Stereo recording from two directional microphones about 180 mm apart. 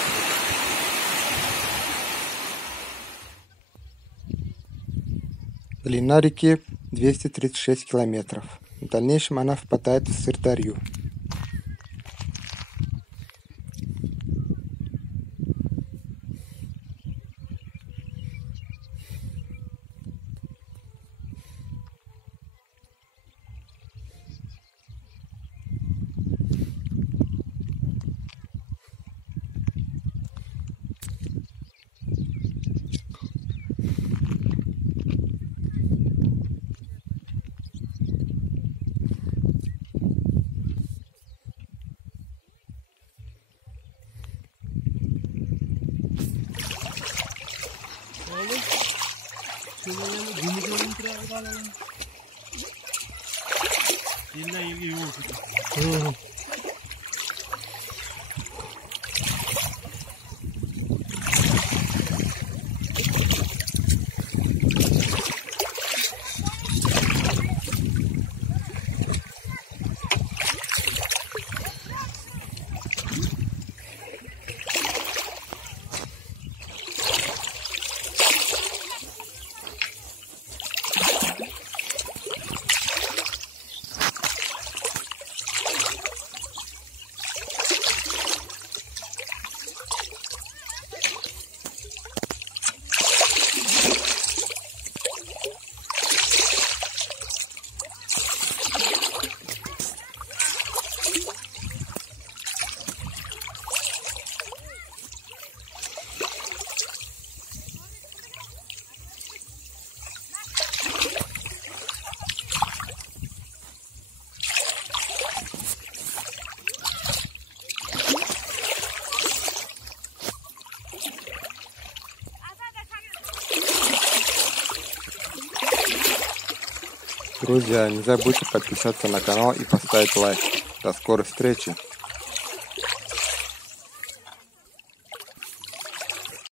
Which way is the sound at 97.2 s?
15° left (ahead or behind).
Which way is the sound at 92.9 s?
5° left (ahead or behind).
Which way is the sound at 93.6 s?
Centre (ahead or behind).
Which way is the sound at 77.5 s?
35° left (ahead or behind).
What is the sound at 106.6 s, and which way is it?
Trickle, 20° left (ahead or behind).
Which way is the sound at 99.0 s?
5° left (ahead or behind).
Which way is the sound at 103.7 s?
Centre (ahead or behind).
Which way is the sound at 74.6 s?
5° left (ahead or behind).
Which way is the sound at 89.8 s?
Centre (ahead or behind).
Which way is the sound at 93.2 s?
10° right (ahead or behind).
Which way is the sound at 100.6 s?
15° left (ahead or behind).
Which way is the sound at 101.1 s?
Centre (ahead or behind).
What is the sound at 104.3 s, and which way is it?
Splash, centre (ahead or behind).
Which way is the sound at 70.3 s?
10° right (ahead or behind).